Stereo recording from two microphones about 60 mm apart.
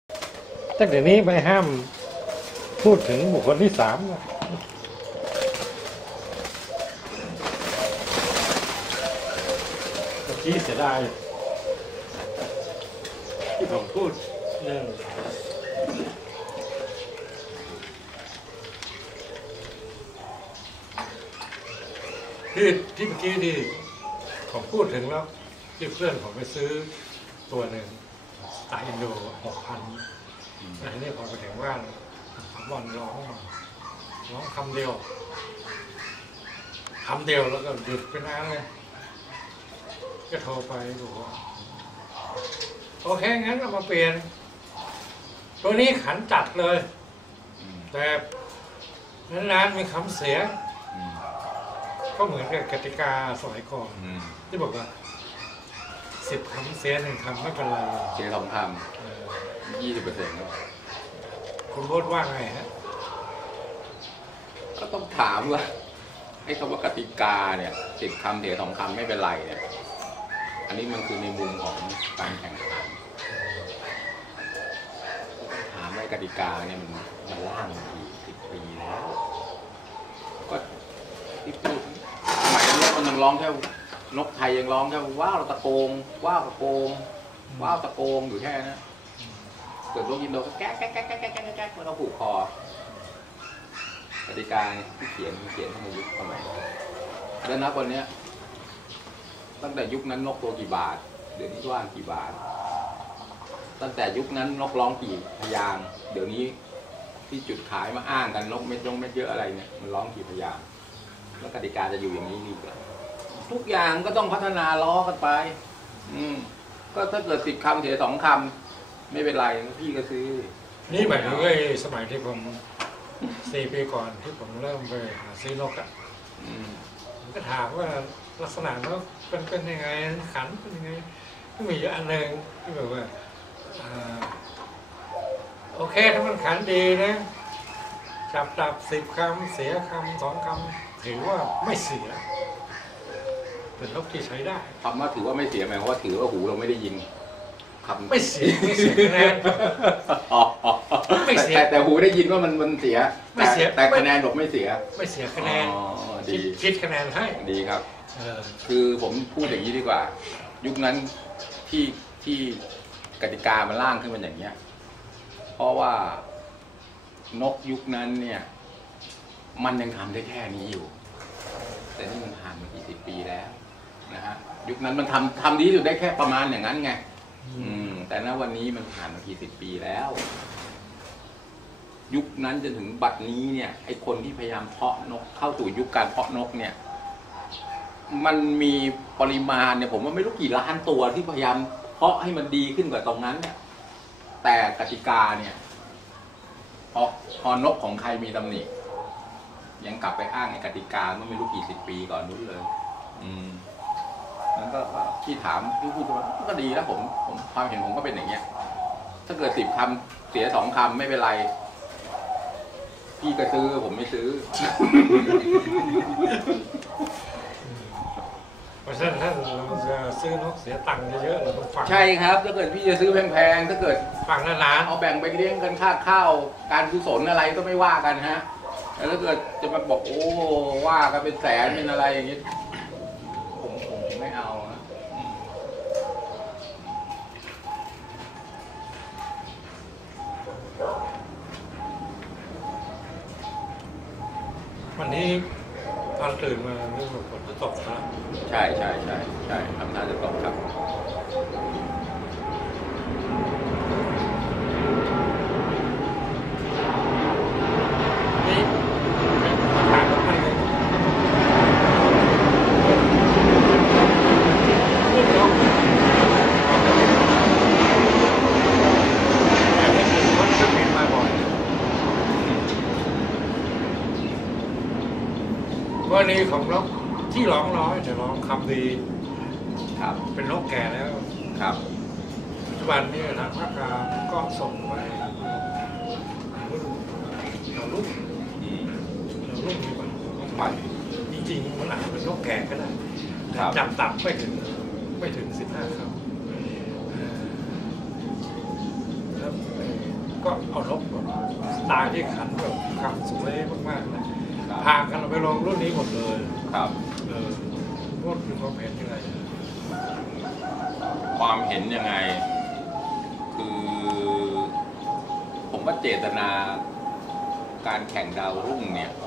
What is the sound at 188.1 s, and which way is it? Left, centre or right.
Speech, centre.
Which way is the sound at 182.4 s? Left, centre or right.
Centre.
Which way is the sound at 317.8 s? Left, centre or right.
Centre.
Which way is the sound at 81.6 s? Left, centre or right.
Centre.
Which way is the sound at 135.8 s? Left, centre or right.
Centre.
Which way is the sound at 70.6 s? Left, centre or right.
Centre.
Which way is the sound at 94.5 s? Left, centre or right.
Centre.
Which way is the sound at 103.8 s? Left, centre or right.
Centre.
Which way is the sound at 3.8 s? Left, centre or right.
Left.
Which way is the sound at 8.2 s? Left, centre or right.
Centre.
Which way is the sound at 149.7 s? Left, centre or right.
Centre.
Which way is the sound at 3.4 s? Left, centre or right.
Left.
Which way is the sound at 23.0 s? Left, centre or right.
Centre.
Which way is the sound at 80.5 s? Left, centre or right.
Right.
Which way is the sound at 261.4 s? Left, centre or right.
Left.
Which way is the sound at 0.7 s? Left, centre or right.
Centre.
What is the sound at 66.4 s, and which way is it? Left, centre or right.
Speech, centre.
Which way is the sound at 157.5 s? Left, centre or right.
Right.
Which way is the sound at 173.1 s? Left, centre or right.
Centre.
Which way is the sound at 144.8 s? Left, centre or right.
Centre.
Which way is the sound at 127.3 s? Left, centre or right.
Centre.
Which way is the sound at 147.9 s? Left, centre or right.
Centre.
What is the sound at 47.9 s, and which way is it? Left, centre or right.
Speech, centre.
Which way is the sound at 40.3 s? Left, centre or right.
Centre.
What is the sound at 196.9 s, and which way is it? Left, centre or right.
Speech, centre.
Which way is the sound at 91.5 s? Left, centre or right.
Centre.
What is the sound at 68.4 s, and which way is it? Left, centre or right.
A man's voice, centre.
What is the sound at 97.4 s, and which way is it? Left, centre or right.
Speech, centre.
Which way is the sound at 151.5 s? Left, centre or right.
Centre.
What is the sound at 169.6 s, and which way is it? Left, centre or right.
Speech, centre.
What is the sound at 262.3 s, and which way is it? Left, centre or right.
Train, centre.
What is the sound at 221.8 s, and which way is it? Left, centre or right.
Speech, centre.